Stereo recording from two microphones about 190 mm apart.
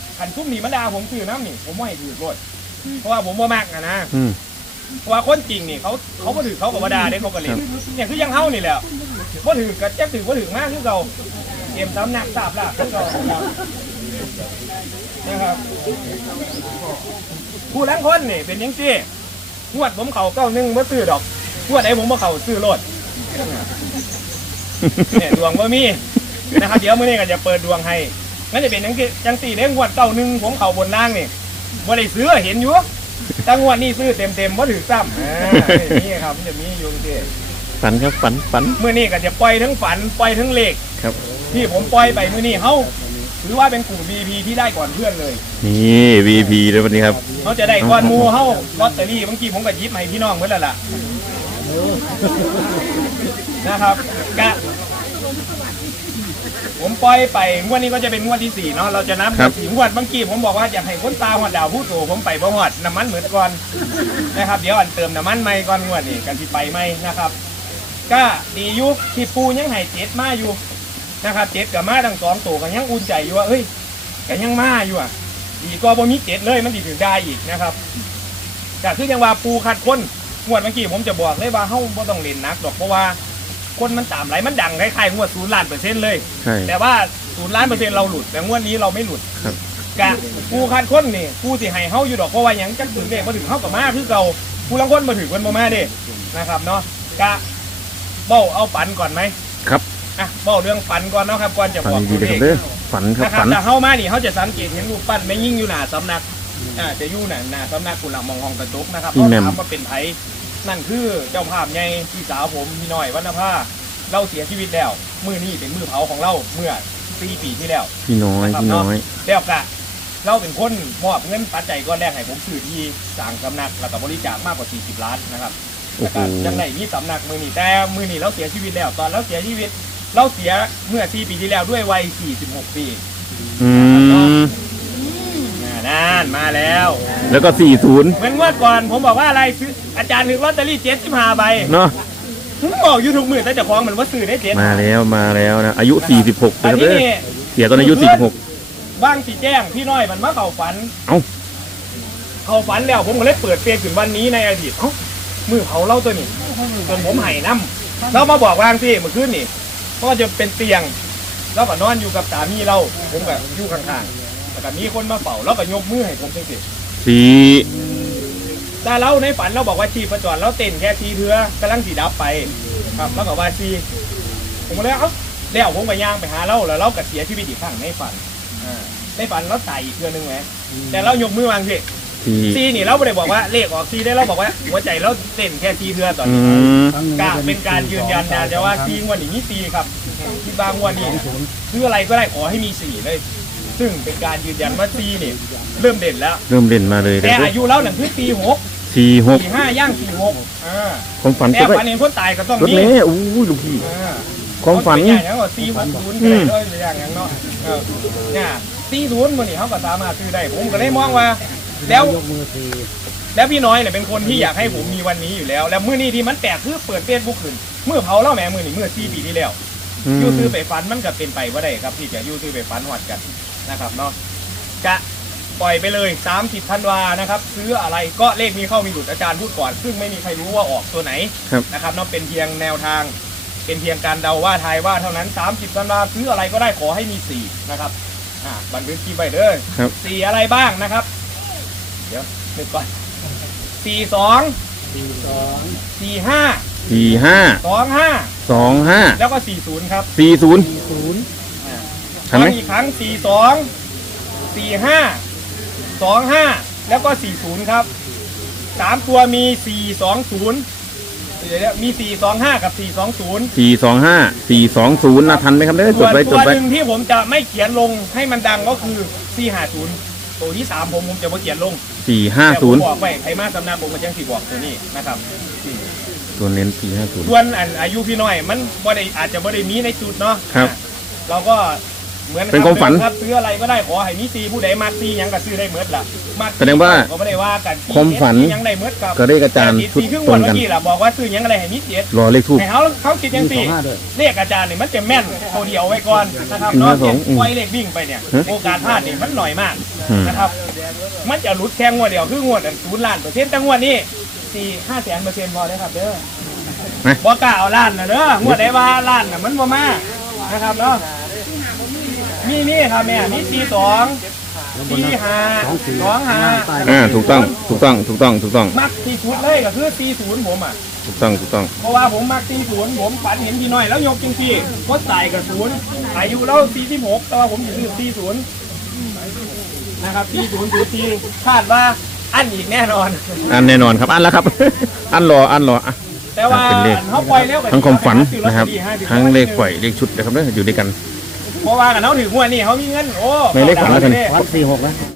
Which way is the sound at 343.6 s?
15° left (ahead or behind).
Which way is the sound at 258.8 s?
5° right (ahead or behind).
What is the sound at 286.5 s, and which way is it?
Speech, 5° right (ahead or behind).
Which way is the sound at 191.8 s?
Centre (ahead or behind).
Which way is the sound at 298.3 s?
20° right (ahead or behind).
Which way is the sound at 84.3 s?
5° right (ahead or behind).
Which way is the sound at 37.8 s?
Centre (ahead or behind).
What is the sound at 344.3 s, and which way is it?
Speech, 45° left (ahead or behind).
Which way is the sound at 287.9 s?
25° right (ahead or behind).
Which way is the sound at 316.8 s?
5° right (ahead or behind).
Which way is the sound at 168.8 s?
Centre (ahead or behind).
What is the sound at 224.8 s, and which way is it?
Speech, centre (ahead or behind).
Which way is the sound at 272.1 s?
5° right (ahead or behind).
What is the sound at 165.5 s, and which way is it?
Speech, centre (ahead or behind).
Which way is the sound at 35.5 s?
5° right (ahead or behind).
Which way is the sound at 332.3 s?
5° left (ahead or behind).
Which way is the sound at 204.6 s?
10° left (ahead or behind).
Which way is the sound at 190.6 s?
Centre (ahead or behind).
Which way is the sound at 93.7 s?
Centre (ahead or behind).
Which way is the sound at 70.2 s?
5° right (ahead or behind).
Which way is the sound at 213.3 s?
5° right (ahead or behind).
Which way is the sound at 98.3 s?
5° right (ahead or behind).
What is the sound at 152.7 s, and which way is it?
Speech, centre (ahead or behind).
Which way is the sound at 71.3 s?
5° right (ahead or behind).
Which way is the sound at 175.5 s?
5° right (ahead or behind).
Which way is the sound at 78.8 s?
5° right (ahead or behind).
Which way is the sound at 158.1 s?
Centre (ahead or behind).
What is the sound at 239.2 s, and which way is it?
Speech, centre (ahead or behind).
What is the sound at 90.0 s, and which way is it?
Speech, 5° right (ahead or behind).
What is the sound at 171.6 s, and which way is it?
Speech, centre (ahead or behind).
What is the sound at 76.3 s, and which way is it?
Speech, 5° right (ahead or behind).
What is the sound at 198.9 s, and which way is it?
Speech, 5° right (ahead or behind).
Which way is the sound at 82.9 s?
Centre (ahead or behind).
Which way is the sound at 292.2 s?
15° right (ahead or behind).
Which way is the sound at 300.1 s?
5° right (ahead or behind).